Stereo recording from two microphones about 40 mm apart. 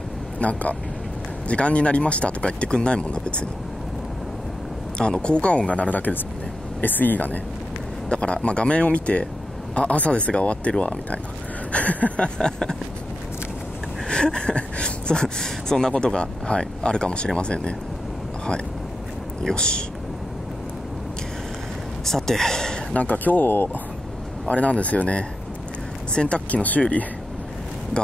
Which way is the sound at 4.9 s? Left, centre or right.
Left.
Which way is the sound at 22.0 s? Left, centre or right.
Centre.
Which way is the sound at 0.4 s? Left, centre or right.
Left.